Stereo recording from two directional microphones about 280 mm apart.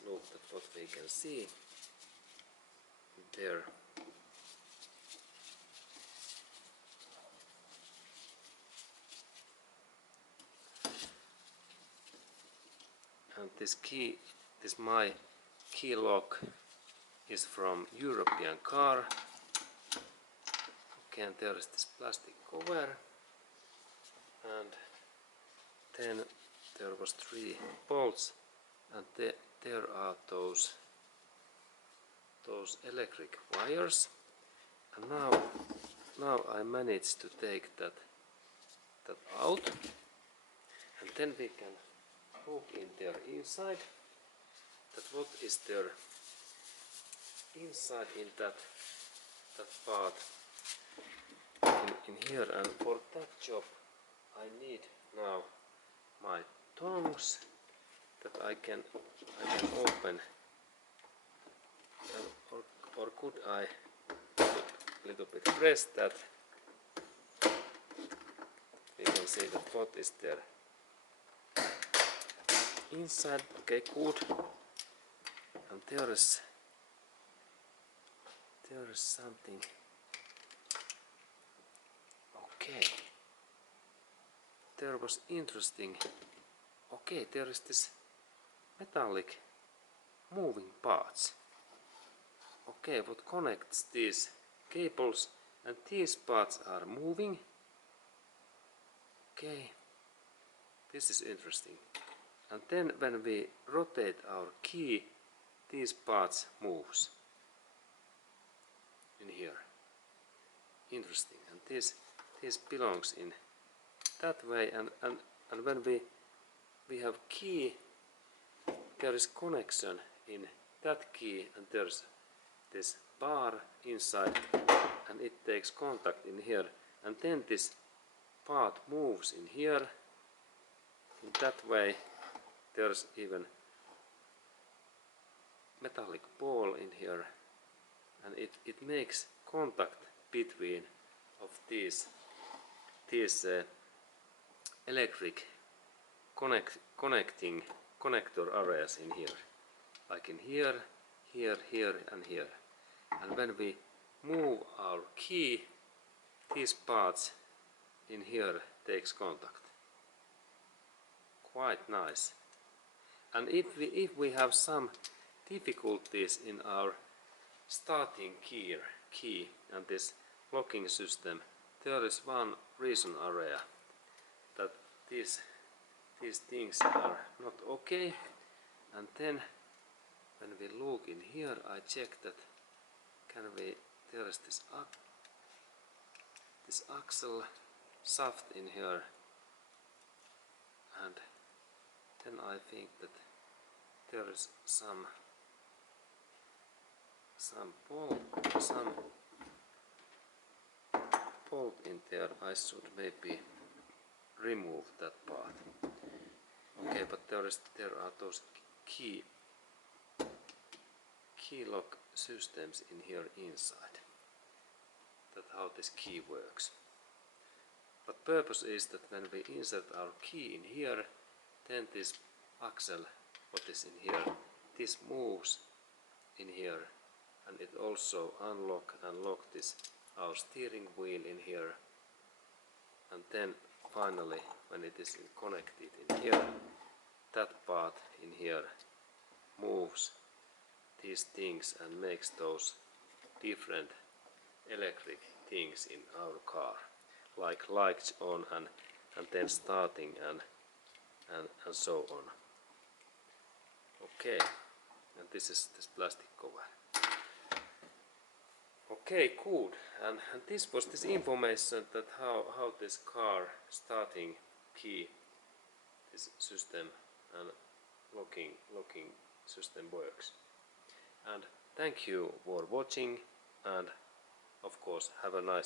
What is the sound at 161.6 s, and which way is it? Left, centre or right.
Speech, centre.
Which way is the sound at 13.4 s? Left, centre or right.
Centre.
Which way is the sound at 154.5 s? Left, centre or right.
Right.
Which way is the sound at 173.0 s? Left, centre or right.
Right.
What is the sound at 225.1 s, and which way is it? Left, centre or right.
Speech, right.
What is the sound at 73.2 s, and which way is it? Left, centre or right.
Speech, centre.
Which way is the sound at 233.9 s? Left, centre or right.
Centre.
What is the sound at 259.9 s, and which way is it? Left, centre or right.
Speech, centre.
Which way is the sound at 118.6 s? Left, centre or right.
Centre.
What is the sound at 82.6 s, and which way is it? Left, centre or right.
Speech, centre.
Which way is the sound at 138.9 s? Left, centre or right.
Centre.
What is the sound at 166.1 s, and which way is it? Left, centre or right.
Speech, centre.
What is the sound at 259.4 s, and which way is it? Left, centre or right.
Speech, right.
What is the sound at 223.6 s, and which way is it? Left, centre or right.
Speech, centre.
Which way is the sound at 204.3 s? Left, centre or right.
Centre.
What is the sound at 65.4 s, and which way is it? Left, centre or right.
Speech, centre.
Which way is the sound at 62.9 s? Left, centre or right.
Right.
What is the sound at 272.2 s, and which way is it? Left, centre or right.
Speech, right.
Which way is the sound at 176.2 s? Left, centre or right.
Centre.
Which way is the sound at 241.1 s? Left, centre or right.
Centre.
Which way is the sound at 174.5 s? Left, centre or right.
Centre.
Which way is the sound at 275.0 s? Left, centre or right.
Centre.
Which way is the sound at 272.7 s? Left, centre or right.
Centre.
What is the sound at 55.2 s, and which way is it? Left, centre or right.
Speech, centre.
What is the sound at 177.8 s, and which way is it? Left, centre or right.
Speech, centre.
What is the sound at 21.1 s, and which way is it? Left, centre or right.
Speech, centre.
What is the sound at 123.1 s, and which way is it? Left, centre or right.
Speech, centre.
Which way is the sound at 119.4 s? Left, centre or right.
Centre.